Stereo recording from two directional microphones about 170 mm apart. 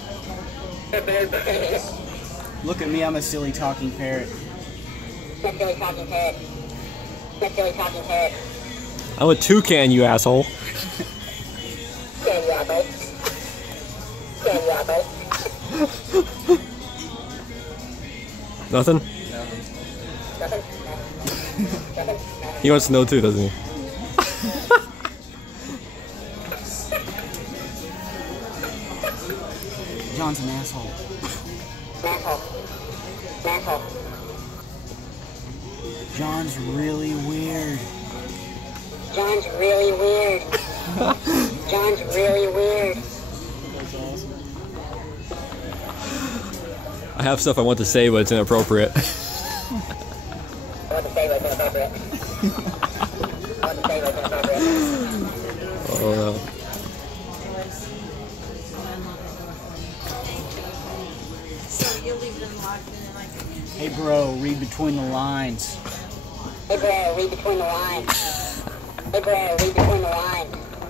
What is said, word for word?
Look at me, I'm a silly talking parrot. Silly talking parrot. Silly talking parrot. I'm a toucan, you asshole. Nothing? Nothing. He wants to know too, doesn't he? John's an asshole. Asshole. Asshole. John's really weird. John's really weird. John's really weird. That's awesome. I have stuff I want to say, but it's inappropriate. I want to say, but it's inappropriate. I want to say, but it's inappropriate. Oh no. Hey bro, read between the lines. Hey bro, read between the lines. Hey bro, read between the lines.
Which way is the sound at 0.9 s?
55° left (ahead or behind).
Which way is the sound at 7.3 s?
35° left (ahead or behind).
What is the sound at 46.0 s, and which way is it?
Music, centre (ahead or behind).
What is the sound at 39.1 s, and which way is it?
Speech, 25° left (ahead or behind).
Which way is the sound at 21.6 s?
50° right (ahead or behind).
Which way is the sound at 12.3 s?
25° left (ahead or behind).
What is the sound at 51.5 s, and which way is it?
Speech, 35° left (ahead or behind).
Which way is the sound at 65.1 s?
15° right (ahead or behind).